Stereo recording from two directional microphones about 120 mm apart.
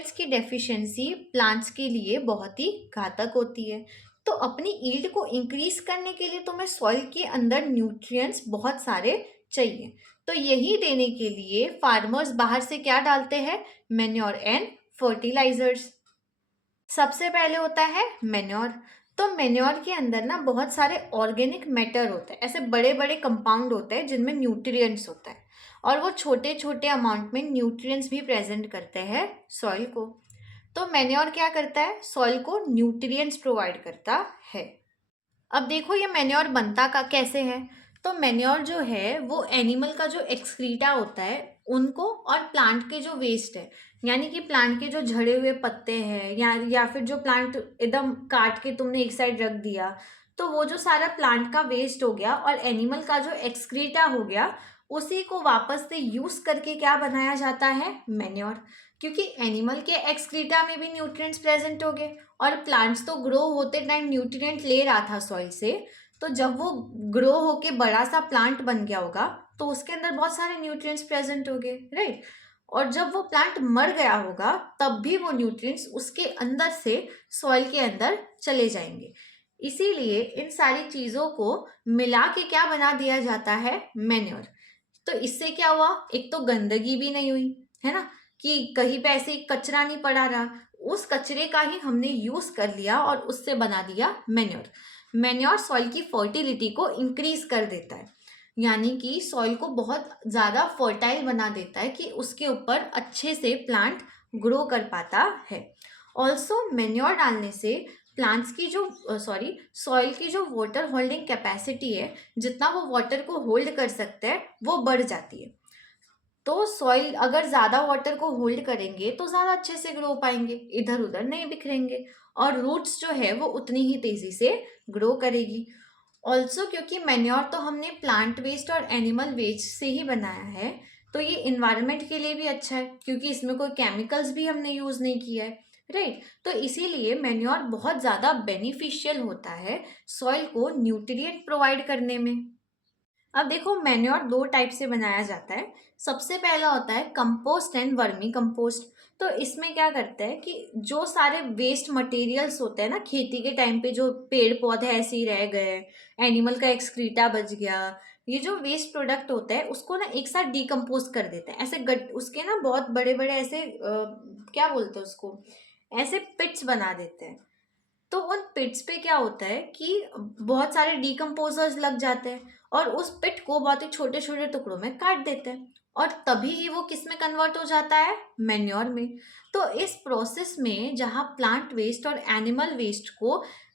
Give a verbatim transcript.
की deficiency plants के लिए बहुत ही घातक होती है। तो अपनी यील्ड को इंक्रीज करने के लिए तुम्हें सॉइल के अंदर न्यूट्रिएंट्स बहुत सारे चाहिए। तो यही देने के लिए फार्मर्स बाहर से क्या डालते हैं? Manure and fertilisers. सबसे पहले होता है मैन्योर। तो मैन्योर के अंदर ना बहुत सारे ऑर्गेनिक मैटर होते हैं, ऐसे बड़े बड़े कंपाउंड होते हैं जिनमें न्यूट्रिएंट्स होता है, और वो छोटे छोटे अमाउंट में न्यूट्रिएंट्स भी प्रेजेंट करते हैं सॉइल को। तो मैन्योर क्या करता है? सॉइल को न्यूट्रिएंट्स प्रोवाइड करता है। अब देखो ये मैन्योर बनता का कैसे है। तो मैन्योर जो है वो एनिमल का जो एक्सक्रीटा होता है उनको, और प्लांट के जो वेस्ट है, यानी कि प्लांट के जो झड़े हुए पत्ते हैं या या फिर जो प्लांट एकदम काट के तुमने एक साइड रख दिया, तो वो जो सारा प्लांट का वेस्ट हो गया और एनिमल का जो एक्सक्रीटा हो गया, उसी को वापस से यूज़ करके क्या बनाया जाता है? मैन्योर। क्योंकि एनिमल के एक्सक्रीटा में भी न्यूट्रिएंट्स प्रेजेंट हो गए, और प्लांट्स तो ग्रो होते टाइम न्यूट्रिएंट ले रहा था सॉइल से, तो जब वो ग्रो होके बड़ा सा प्लांट बन गया होगा तो उसके अंदर बहुत सारे न्यूट्रिएंट्स प्रेजेंट हो गए, राइट। और जब वो प्लांट मर गया होगा तब भी वो न्यूट्रिएंट्स उसके अंदर से सॉइल के अंदर चले जाएंगे। इसीलिए इन सारी चीज़ों को मिला के क्या बना दिया जाता है? मैन्योर। तो इससे क्या हुआ? एक तो गंदगी भी नहीं हुई, है ना, कि कहीं पे ऐसे कचरा नहीं पड़ा रहा, उस कचरे का ही हमने यूज़ कर लिया और उससे बना दिया मैन्योर। मैन्योर सॉइल की फर्टिलिटी को इंक्रीज कर देता है, यानी कि सॉइल को बहुत ज़्यादा फर्टाइल बना देता है कि उसके ऊपर अच्छे से प्लांट ग्रो कर पाता है। ऑल्सो मैन्योर डालने से प्लांट्स की जो सॉरी सॉइल की जो वाटर होल्डिंग कैपेसिटी है, जितना वो वाटर को होल्ड कर सकते हैं, वो बढ़ जाती है। तो सॉइल अगर ज़्यादा वाटर को होल्ड करेंगे तो ज़्यादा अच्छे से ग्रो पाएंगे, इधर उधर नहीं बिखरेंगे, और रूट्स जो है वो उतनी ही तेज़ी से ग्रो करेगी। ऑल्सो क्योंकि मैन्योर तो हमने प्लांट वेस्ट और एनिमल वेस्ट से ही बनाया है, तो ये इन्वायरमेंट के लिए भी अच्छा है, क्योंकि इसमें कोई केमिकल्स भी हमने यूज़ नहीं किया है, राइट। तो इसीलिए मैन्योर बहुत ज़्यादा बेनिफिशियल होता है सॉइल को न्यूट्रिएंट प्रोवाइड करने में। अब देखो मैन्योर दो टाइप से बनाया जाता है। सबसे पहला होता है कंपोस्ट एंड वर्मी कंपोस्ट। तो इसमें क्या करता है कि जो सारे वेस्ट मटेरियल्स होते हैं ना, खेती के टाइम पे जो पेड़ पौधे ऐसे ही रह गए, एनिमल का एक्सक्रीटा बच गया, ये जो वेस्ट प्रोडक्ट होता है उसको ना एक साथ डिकम्पोज कर देते हैं। ऐसे गट उसके ना बहुत बड़े बड़े ऐसे आ, क्या बोलते हैं उसको, ऐसे पिट्स बना देते हैं। तो उन पिट्स पे क्या होता है कि बहुत सारे डिकम्पोजर्स लग जाते हैं और उस पिट को बहुत ही छोटे छोटे टुकड़ों में काट देते हैं, और तभी ही वो किस में कन्वर्ट हो जाता है? मैन्योर में। तो इस प्रोसेस में जहाँ प्लांट वेस्ट और एनिमल वेस्ट को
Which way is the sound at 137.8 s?
30° left (ahead or behind).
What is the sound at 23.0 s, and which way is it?
A woman's voice, 15° left (ahead or behind).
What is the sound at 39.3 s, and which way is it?
A woman's voice, 45° left (ahead or behind).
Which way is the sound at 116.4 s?
20° left (ahead or behind).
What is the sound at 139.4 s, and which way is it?
A woman's voice, 30° left (ahead or behind).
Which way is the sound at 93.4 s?
40° left (ahead or behind).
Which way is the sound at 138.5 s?
60° left (ahead or behind).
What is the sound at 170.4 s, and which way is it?
A woman's voice, 25° left (ahead or behind).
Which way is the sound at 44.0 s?
10° left (ahead or behind).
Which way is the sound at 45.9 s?
25° left (ahead or behind).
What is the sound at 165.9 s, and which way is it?
A woman's voice, 20° left (ahead or behind).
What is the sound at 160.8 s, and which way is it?
A woman's voice, 30° left (ahead or behind).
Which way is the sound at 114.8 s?
25° left (ahead or behind).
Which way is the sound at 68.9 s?
25° left (ahead or behind).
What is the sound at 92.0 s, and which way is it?
A woman's voice, 20° left (ahead or behind).